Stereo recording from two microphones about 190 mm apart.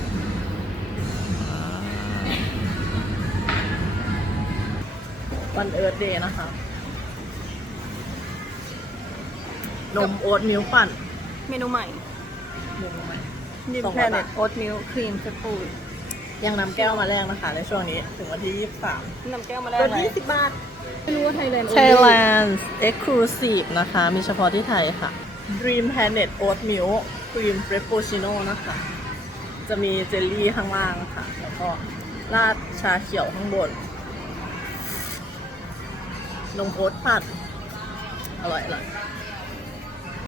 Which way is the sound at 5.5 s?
15° left (ahead or behind).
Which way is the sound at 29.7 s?
15° left (ahead or behind).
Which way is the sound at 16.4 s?
15° left (ahead or behind).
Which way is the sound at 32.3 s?
15° left (ahead or behind).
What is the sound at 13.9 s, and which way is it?
Speech, 10° left (ahead or behind).